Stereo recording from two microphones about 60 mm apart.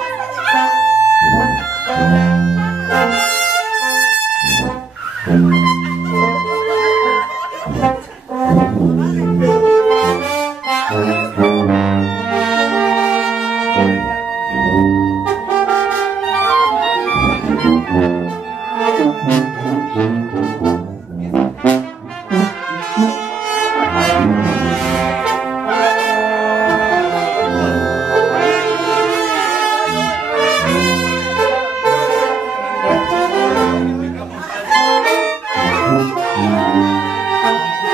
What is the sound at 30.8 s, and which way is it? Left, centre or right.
Music, centre.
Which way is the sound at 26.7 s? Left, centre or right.
Centre.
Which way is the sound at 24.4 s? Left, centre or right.
Right.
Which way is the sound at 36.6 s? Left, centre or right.
Centre.